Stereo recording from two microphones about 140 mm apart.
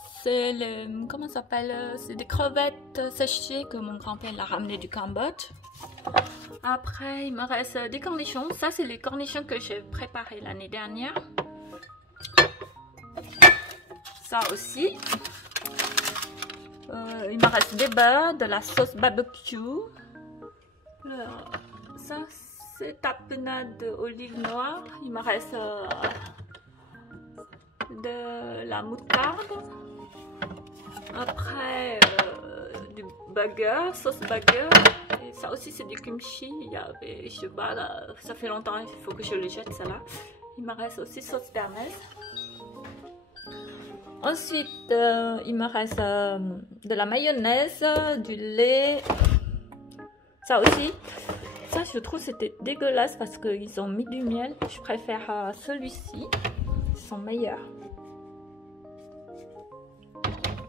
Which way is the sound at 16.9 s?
20° left (ahead or behind).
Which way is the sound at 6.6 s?
15° left (ahead or behind).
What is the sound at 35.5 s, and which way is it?
Speech, 10° left (ahead or behind).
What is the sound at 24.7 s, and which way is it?
Speech, 20° left (ahead or behind).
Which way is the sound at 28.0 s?
15° left (ahead or behind).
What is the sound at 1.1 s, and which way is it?
Music, 75° left (ahead or behind).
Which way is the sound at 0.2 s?
35° left (ahead or behind).